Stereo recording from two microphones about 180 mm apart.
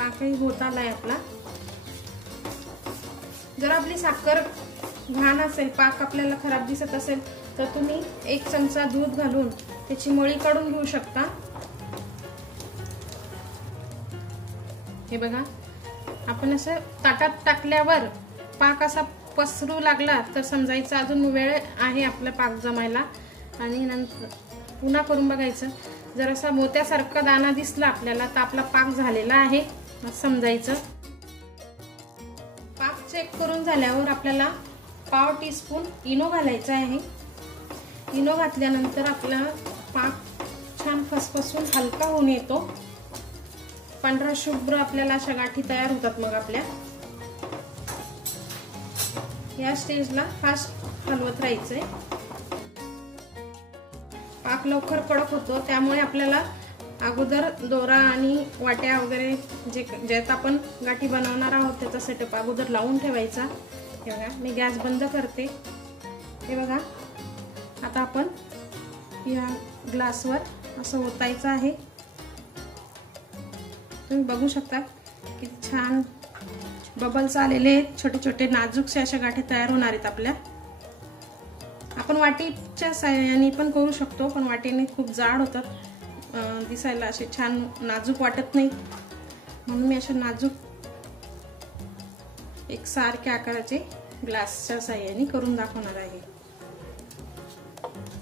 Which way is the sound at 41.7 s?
45° right (ahead or behind).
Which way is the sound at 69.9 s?
55° right (ahead or behind).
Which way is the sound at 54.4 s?
45° right (ahead or behind).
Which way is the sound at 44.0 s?
50° right (ahead or behind).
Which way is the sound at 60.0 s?
50° right (ahead or behind).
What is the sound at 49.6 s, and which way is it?
Speech, 50° right (ahead or behind).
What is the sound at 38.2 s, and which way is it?
A woman's voice, 50° right (ahead or behind).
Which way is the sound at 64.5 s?
50° right (ahead or behind).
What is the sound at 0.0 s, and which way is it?
Speech, 55° right (ahead or behind).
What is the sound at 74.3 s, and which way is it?
A woman's voice, 60° right (ahead or behind).